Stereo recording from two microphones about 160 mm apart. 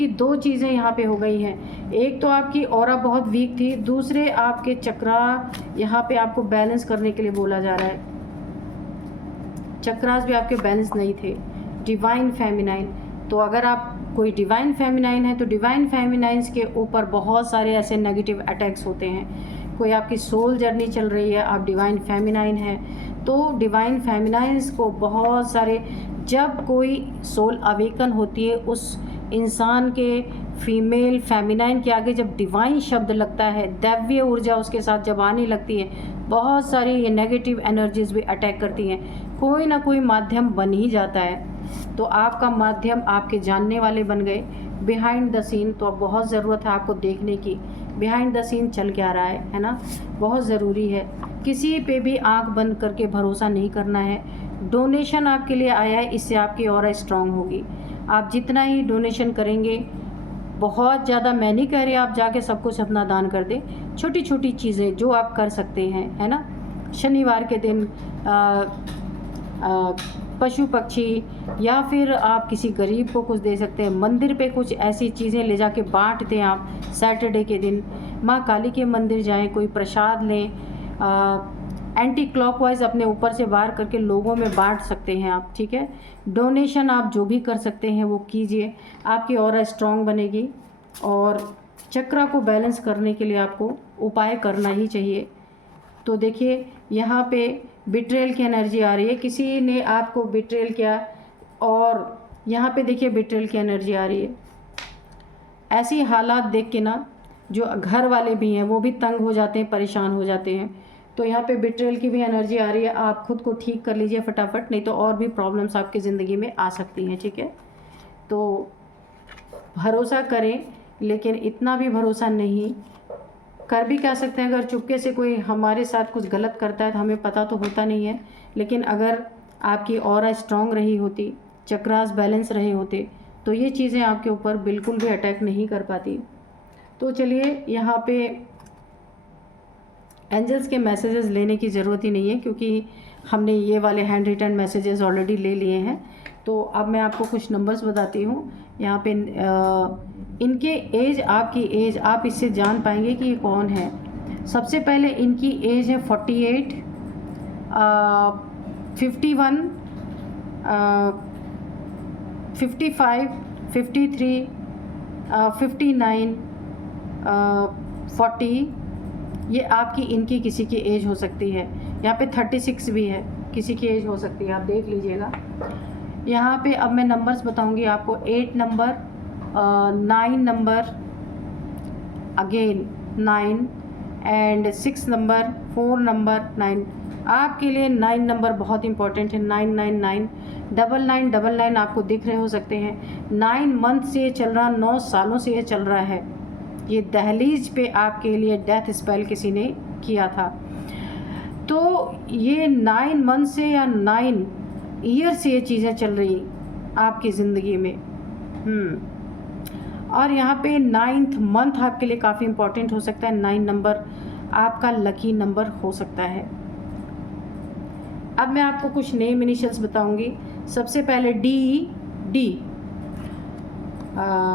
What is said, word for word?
दो चीज़ें यहाँ पे हो गई हैं। एक तो आपकी ऑरा बहुत वीक थी, दूसरे आपके चक्रा यहाँ पे आपको बैलेंस करने के लिए बोला जा रहा है। चक्रास भी आपके बैलेंस नहीं थे। डिवाइन फेमिनाइन, तो अगर आप कोई डिवाइन फेमिनाइन है तो डिवाइन फेमिनाइंस के ऊपर बहुत सारे ऐसे नेगेटिव अटैक्स होते हैं। कोई आपकी सोल जर्नी चल रही है, आप डिवाइन फेमिनाइन है तो डिवाइन फेमिनाइंस को बहुत सारे, जब कोई सोल अवेकन होती है उस इंसान के फीमेल फेमिनाइन के आगे जब डिवाइन शब्द लगता है, दैवीय ऊर्जा उसके साथ जब आने लगती है, बहुत सारी ये नेगेटिव एनर्जीज भी अटैक करती हैं। कोई ना कोई माध्यम बन ही जाता है। तो आपका माध्यम आपके जानने वाले बन गए बिहाइंड द सीन। तो अब बहुत ज़रूरत है आपको देखने की बिहाइंड द सीन चल क्या रहा है, है ना। बहुत ज़रूरी है, किसी पे भी आंख बंद करके भरोसा नहीं करना है। डोनेशन आपके लिए आया है, इससे आपकी ऑरा स्ट्रांग होगी। आप जितना ही डोनेशन करेंगे, बहुत ज़्यादा मैं नहीं कह रही आप जाके सब कुछ अपना दान कर दें, छोटी छोटी चीज़ें जो आप कर सकते हैं, है ना। शनिवार के दिन आ, आ, पशु पक्षी या फिर आप किसी गरीब को कुछ दे सकते हैं। मंदिर पे कुछ ऐसी चीज़ें ले जाके बांट दें आप। सैटरडे के दिन माँ काली के मंदिर जाएं, कोई प्रसाद लें, एंटी क्लॉकवाइज अपने ऊपर से बाहर करके लोगों में बांट सकते हैं आप, ठीक है। डोनेशन आप जो भी कर सकते हैं वो कीजिए, आपकी ऑरा स्ट्रांग बनेगी। और चक्रा को बैलेंस करने के लिए आपको उपाय करना ही चाहिए। तो देखिए यहाँ पे बिट्रेल की एनर्जी आ रही है, किसी ने आपको बिट्रेल किया, और यहाँ पे देखिए बिट्रेल की एनर्जी आ रही है। ऐसी हालात देख के ना जो घर वाले भी हैं वो भी तंग हो जाते हैं, परेशान हो जाते हैं। तो यहाँ पे बिट्रेल की भी एनर्जी आ रही है। आप खुद को ठीक कर लीजिए फटाफट, नहीं तो और भी प्रॉब्लम्स आपकी ज़िंदगी में आ सकती हैं, ठीक है। तो भरोसा करें, लेकिन इतना भी भरोसा नहीं कर भी कह सकते हैं। अगर चुपके से कोई हमारे साथ कुछ गलत करता है तो हमें पता तो होता नहीं है, लेकिन अगर आपकी ऑरा स्ट्रांग रही होती, चक्रास बैलेंस रहे होते, तो ये चीज़ें आपके ऊपर बिल्कुल भी अटैक नहीं कर पाती। तो चलिए यहाँ पे एंजल्स के मैसेजेस लेने की ज़रूरत ही नहीं है, क्योंकि हमने ये वाले हैंड रिटन मैसेजेस ऑलरेडी ले लिए हैं। तो अब मैं आपको कुछ नंबर्स बताती हूँ। यहाँ पे आ, इनके एज, आपकी एज, आप इससे जान पाएंगे कि ये कौन है। सबसे पहले इनकी एज है forty eight, fifty one, fifty five, fifty three, fifty nine, forty, ये आपकी इनकी किसी की एज हो सकती है। यहाँ पे थर्टी सिक्स भी है, किसी की एज हो सकती है, आप देख लीजिएगा। यहाँ पे अब मैं नंबर्स बताऊंगी आपको। Eight number, nine number, again nine, and six number, four number, nine. आपके लिए नाइन नंबर बहुत इंपॉर्टेंट है। Nine nine nine, double nine double nine आपको दिख रहे हो सकते हैं। नाइन मंथ से ये चल रहा, नौ सालों से ये चल रहा है। ये दहलीज पे आपके लिए डेथ स्पेल किसी ने किया था। तो ये नाइन मंथ से या नाइन ईयर से ये चीज़ें चल रही आपकी ज़िंदगी में। हम्म और यहाँ पे नाइन्थ मंथ आपके लिए काफ़ी इम्पॉर्टेंट हो सकता है। नाइन नंबर आपका लकी नंबर हो सकता है। अब मैं आपको कुछ नेम इनिशियल्स बताऊंगी। सबसे पहले डी डी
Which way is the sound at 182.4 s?
50° left (ahead or behind).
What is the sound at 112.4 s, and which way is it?
A woman's voice, 55° left (ahead or behind).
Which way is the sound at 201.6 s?
50° left (ahead or behind).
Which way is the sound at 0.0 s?
60° left (ahead or behind).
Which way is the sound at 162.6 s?
50° left (ahead or behind).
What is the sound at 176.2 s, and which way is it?
A woman's voice, 60° left (ahead or behind).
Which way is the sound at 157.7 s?
50° left (ahead or behind).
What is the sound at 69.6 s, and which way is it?
A woman's voice, 30° left (ahead or behind).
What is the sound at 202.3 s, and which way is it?
A woman's voice, 50° left (ahead or behind).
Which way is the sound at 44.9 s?
50° left (ahead or behind).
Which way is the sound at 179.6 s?
65° left (ahead or behind).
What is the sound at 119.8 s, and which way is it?
A woman's voice, 50° left (ahead or behind).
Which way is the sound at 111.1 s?
50° left (ahead or behind).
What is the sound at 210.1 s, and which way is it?
A woman's voice, 50° left (ahead or behind).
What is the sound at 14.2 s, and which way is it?
A woman's voice, 40° left (ahead or behind).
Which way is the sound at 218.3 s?
50° left (ahead or behind).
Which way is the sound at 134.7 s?
45° left (ahead or behind).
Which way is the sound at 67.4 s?
35° left (ahead or behind).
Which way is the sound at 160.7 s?
50° left (ahead or behind).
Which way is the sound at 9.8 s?
50° left (ahead or behind).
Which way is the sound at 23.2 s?
50° left (ahead or behind).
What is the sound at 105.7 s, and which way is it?
A woman's voice, 45° left (ahead or behind).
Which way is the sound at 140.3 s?
40° left (ahead or behind).